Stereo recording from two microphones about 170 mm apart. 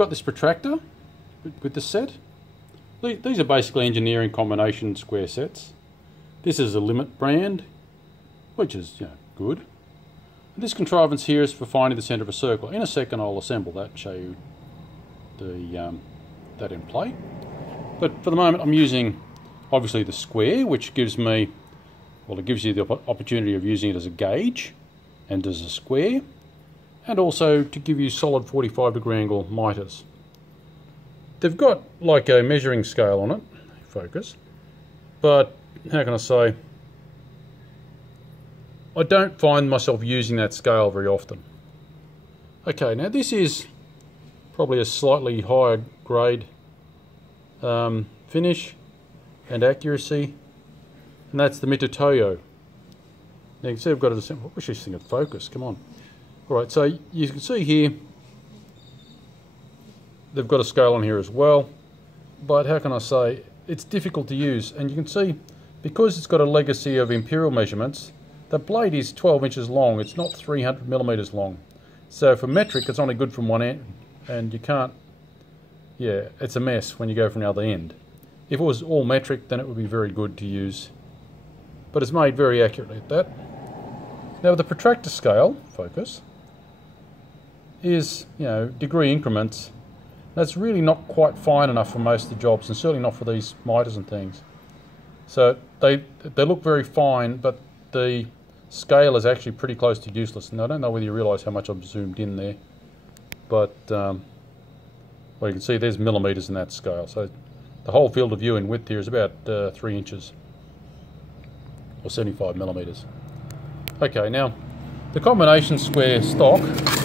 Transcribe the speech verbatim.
Got this protractor with the set. These are basically engineering combination square sets. This is a Limit brand, which is, you know, good. And this contrivance here is for finding the centre of a circle. In a second I'll assemble that and show you the um, that in play. But for the moment I'm using obviously the square, which gives me, well, it gives you the opportunity of using it as a gauge and as a square, and also to give you solid forty-five degree angle miters. They've got like a measuring scale on it, focus, but how can I say, I don't find myself using that scale very often. Okay, now this is probably a slightly higher grade um, finish and accuracy, and that's the Mitutoyo. Now you can see I've got it, I wish this thing had focus, come on. Alright, so you can see here, they've got a scale on here as well, but how can I say, it's difficult to use, and you can see, because it's got a legacy of imperial measurements, the blade is twelve inches long, it's not three hundred millimeters long. So for metric, it's only good from one end, and you can't, yeah, it's a mess when you go from the other end. If it was all metric, then it would be very good to use, but it's made very accurately at that. Now with the protractor scale, focus, is, you know, degree increments. That's really not quite fine enough for most of the jobs, and certainly not for these miters and things. So they they look very fine, but the scale is actually pretty close to useless. And I don't know whether you realise how much I've zoomed in there, but um, well, you can see there's millimeters in that scale. So the whole field of view in width here is about uh, three inches, or seventy-five millimeters. Okay, now the combination square stock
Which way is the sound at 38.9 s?
5° left (ahead or behind).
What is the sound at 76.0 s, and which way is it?
Speech, 5° left (ahead or behind).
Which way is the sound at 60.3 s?
5° left (ahead or behind).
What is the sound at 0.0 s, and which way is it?
Speech, 5° left (ahead or behind).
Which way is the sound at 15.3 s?
5° left (ahead or behind).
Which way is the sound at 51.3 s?
5° left (ahead or behind).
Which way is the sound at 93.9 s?
5° left (ahead or behind).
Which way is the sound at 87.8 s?
5° left (ahead or behind).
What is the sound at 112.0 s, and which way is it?
Speech, centre (ahead or behind).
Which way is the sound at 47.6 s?
10° left (ahead or behind).